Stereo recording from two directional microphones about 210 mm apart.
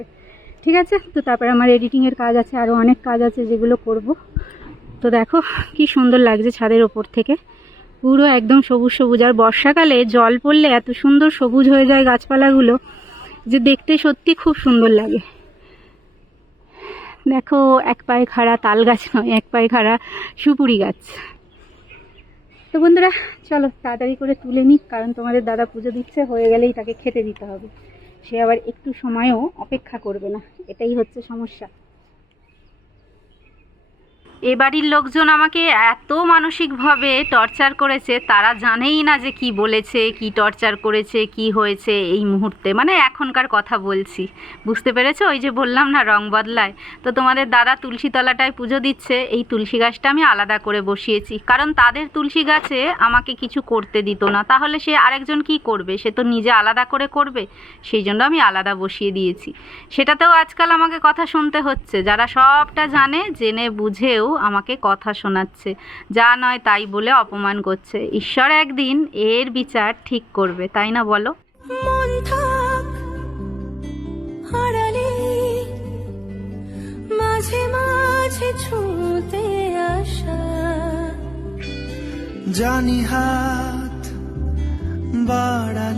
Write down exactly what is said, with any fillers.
ঠিক আছে। তো তারপরে আমার এডিটিংয়ের কাজ আছে, আরও অনেক কাজ আছে যেগুলো করব। তো দেখো কি সুন্দর লাগছে ছাদের ওপর থেকে, পুরো একদম সবুজ সবুজ। আর বর্ষাকালে জল পড়লে এত সুন্দর সবুজ হয়ে যায় গাছপালাগুলো যে দেখতে সত্যি খুব সুন্দর লাগে। দেখো এক পায়ে খাড়া তাল গাছ নয়, এক পায়ে খাড়া সুপুরি গাছ। তো বন্ধুরা চলো তাড়াতাড়ি করে তুলে নিই, কারণ তোমাদের দাদা পুজো দিচ্ছে, হয়ে গেলেই তাকে খেতে দিতে হবে। সে আবার একটু সময়ও অপেক্ষা করবে না, এটাই হচ্ছে সমস্যা। এ বাড়ির লোকজন আমাকে এত মানসিকভাবে টর্চার করেছে, তারা জানেই না যে কি বলেছে, কি টর্চার করেছে, কি হয়েছে এই মুহূর্তে, মানে এখনকার কথা বলছি, বুঝতে পেরেছো? ওই যে বললাম না রং বদলায়। তো তোমাদের দাদা তুলসী তলাটায় পুজো দিচ্ছে, এই তুলসী গাছটা আমি আলাদা করে বসিয়েছি, কারণ তাদের তুলসী গাছে আমাকে কিছু করতে দিত না, তাহলে সে আরেকজন কি করবে, সে তো নিজে আলাদা করে করবে, সেই জন্য আমি আলাদা বসিয়ে দিয়েছি। সেটাতেও আজকাল আমাকে কথা শুনতে হচ্ছে, যারা সবটা জানে জেনে বুঝেও আমাকে কথা শোনাচ্ছে, যা নয় তাই বলে অপমান করছে। ঈশ্বর একদিন এর বিচার ঠিক করবে, তাই না বলো? মাঝে মাঝে ছুঁতে আসা জানি হাত বাড়ালে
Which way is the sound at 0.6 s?
15° left (ahead or behind).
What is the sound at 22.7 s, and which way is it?
A woman's voice, 15° left (ahead or behind).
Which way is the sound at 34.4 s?
5° left (ahead or behind).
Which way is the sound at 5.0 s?
5° right (ahead or behind).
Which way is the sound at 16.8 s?
5° right (ahead or behind).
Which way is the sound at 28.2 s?
15° left (ahead or behind).